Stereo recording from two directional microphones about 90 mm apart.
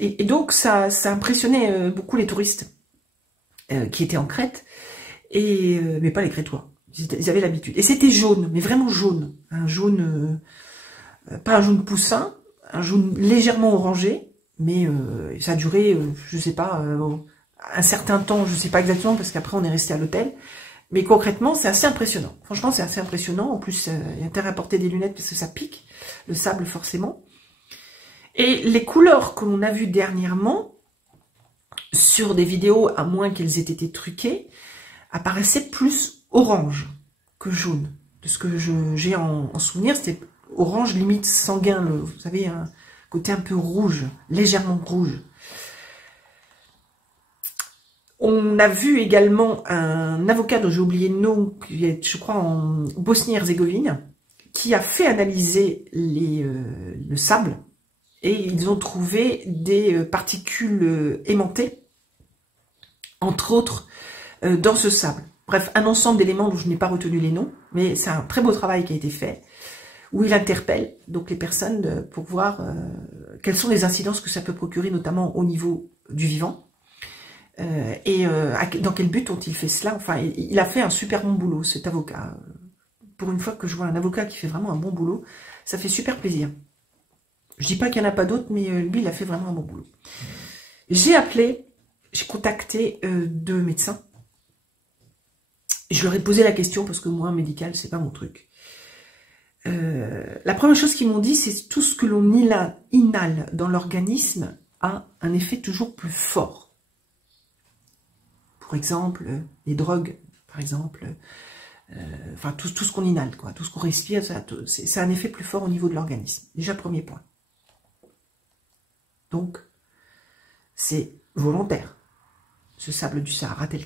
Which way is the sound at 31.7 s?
20° right (ahead or behind).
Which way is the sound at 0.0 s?
20° right (ahead or behind).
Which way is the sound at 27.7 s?
15° right (ahead or behind).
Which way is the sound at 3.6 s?
20° right (ahead or behind).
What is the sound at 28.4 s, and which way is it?
Speech, 20° right (ahead or behind).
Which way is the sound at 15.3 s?
25° right (ahead or behind).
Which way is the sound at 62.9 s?
20° right (ahead or behind).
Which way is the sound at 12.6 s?
20° right (ahead or behind).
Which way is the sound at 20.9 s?
20° right (ahead or behind).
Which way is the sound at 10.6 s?
20° right (ahead or behind).